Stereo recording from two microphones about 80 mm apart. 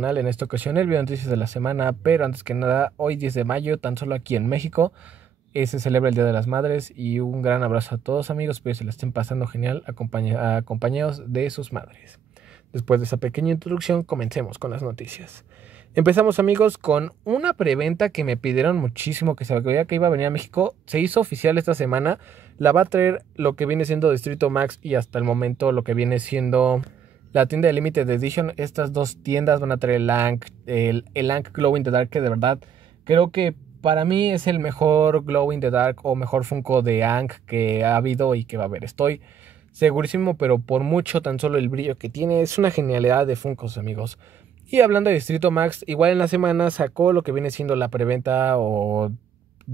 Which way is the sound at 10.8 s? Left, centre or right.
Centre.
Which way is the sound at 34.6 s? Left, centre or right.
Right.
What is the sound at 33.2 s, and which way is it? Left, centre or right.
Speech, right.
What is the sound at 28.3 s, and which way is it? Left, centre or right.
Speech, right.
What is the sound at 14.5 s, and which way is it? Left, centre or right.
Speech, right.